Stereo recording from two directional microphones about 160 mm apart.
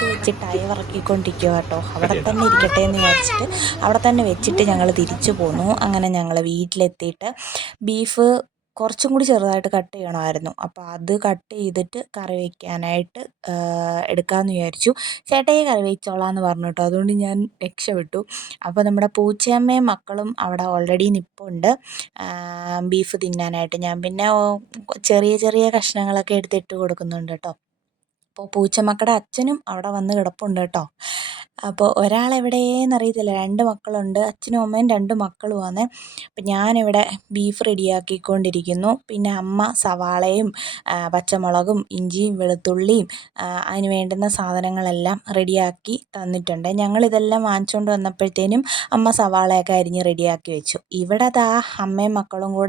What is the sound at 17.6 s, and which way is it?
Speech, 35° right (ahead or behind).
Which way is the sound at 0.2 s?
35° right (ahead or behind).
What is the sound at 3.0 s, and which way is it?
A child's voice, 10° right (ahead or behind).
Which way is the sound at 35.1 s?
30° right (ahead or behind).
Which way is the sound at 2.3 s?
5° left (ahead or behind).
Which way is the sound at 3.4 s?
30° right (ahead or behind).